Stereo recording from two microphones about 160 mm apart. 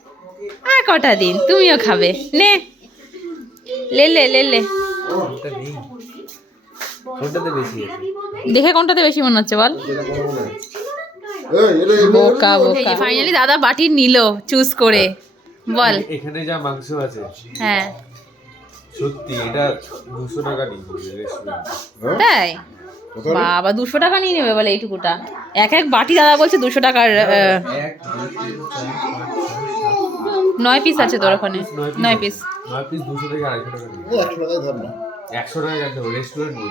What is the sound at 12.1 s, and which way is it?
A woman's voice, 30° left (ahead or behind).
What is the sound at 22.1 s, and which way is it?
A woman's voice, centre (ahead or behind).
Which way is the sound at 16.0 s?
20° left (ahead or behind).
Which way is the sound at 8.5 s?
30° left (ahead or behind).